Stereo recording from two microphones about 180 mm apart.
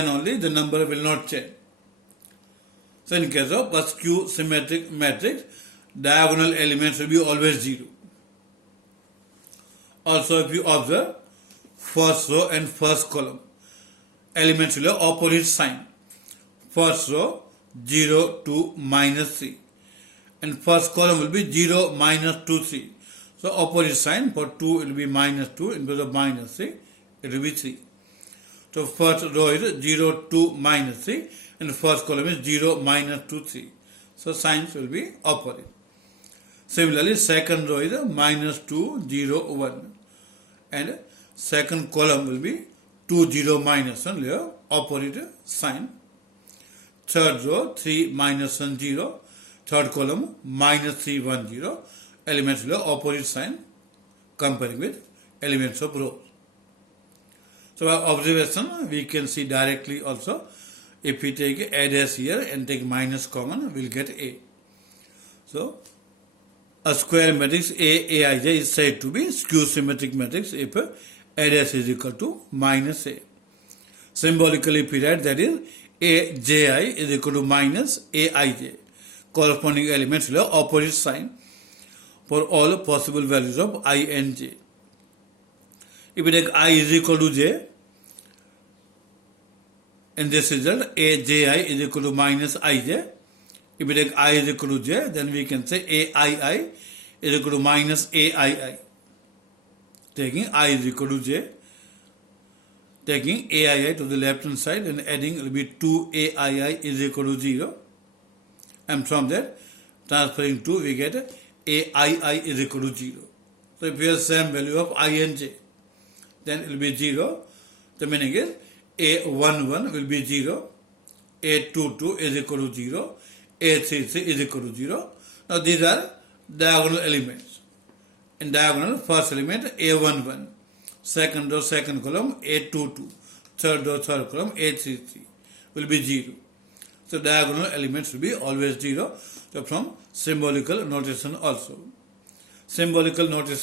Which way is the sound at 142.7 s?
65° right (ahead or behind).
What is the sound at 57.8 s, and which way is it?
Speech, 65° right (ahead or behind).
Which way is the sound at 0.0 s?
65° right (ahead or behind).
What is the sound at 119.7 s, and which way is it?
Speech, 65° right (ahead or behind).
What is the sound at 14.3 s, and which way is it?
A man's voice, 65° right (ahead or behind).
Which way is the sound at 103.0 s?
70° right (ahead or behind).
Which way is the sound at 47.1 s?
65° right (ahead or behind).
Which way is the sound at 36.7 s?
65° right (ahead or behind).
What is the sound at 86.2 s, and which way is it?
A man's voice, 65° right (ahead or behind).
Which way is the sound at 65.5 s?
65° right (ahead or behind).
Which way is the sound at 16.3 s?
65° right (ahead or behind).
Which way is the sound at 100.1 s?
65° right (ahead or behind).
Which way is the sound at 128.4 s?
65° right (ahead or behind).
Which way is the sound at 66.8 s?
65° right (ahead or behind).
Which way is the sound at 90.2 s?
65° right (ahead or behind).